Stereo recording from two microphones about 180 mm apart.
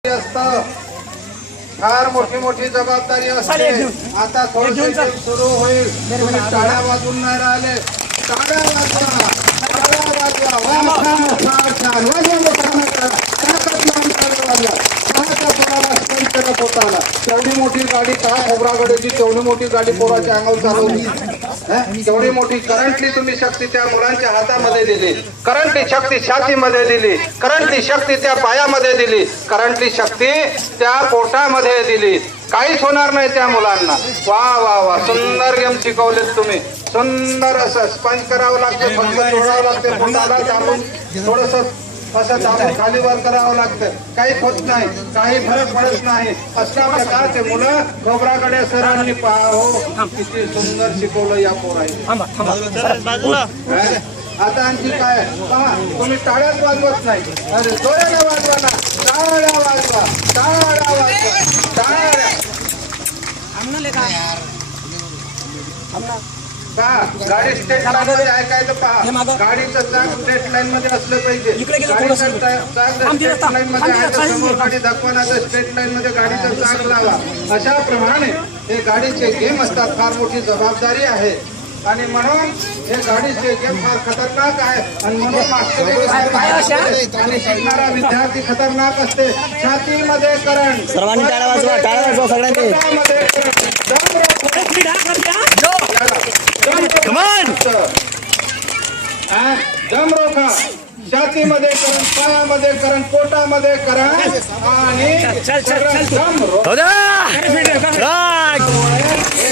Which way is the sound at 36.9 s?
15° right (ahead or behind).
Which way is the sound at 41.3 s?
40° right (ahead or behind).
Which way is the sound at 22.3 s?
55° right (ahead or behind).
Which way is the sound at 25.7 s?
Centre (ahead or behind).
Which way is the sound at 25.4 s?
10° right (ahead or behind).